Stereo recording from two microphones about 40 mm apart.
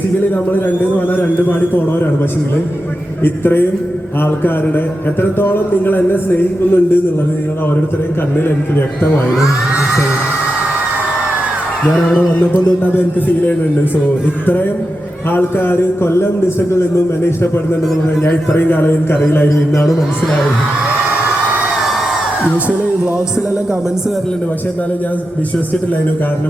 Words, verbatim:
Basically നമ്മൾ രണ്ട് എന്ന് പറഞ്ഞാൽ രണ്ട് പാടി പോണവരാണ്. പക്ഷെങ്കിൽ ഇത്രയും ആൾക്കാരുടെ എത്രത്തോളം നിങ്ങൾ എന്നെ സ്നേഹിക്കുന്നുണ്ട് എന്നുള്ളത് നിങ്ങളുടെ ഓരോരുത്തരെയും കണ്ണിൽ എനിക്ക് വ്യക്തമായിരുന്നു. ഞാൻ അവിടെ വന്നപ്പോൾ തൊട്ട് അത് എനിക്ക് ഫീൽ ചെയ്യുന്നുണ്ട്. സോ ഇത്രയും ആൾക്കാർ കൊല്ലം ഡിസ്ട്രിക്റ്റിൽ നിന്നും എന്നെ ഇഷ്ടപ്പെടുന്നുണ്ടെന്നുള്ളത് ഞാൻ ഇത്രയും കാലം എനിക്കറിയില്ലായിരുന്നു. ഇന്നാണ് മനസ്സിലായത്. യൂഷ്വലി വ്ളോഗ്സിലെല്ലാം കമൻസ് വരലുണ്ട്, പക്ഷെ എന്നാലും ഞാൻ വിശ്വസിച്ചിട്ടില്ലായിരുന്നു. കാരണം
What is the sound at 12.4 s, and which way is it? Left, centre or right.
Speech, left.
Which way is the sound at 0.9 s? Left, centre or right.
Left.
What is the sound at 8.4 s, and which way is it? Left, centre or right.
A man's voice, left.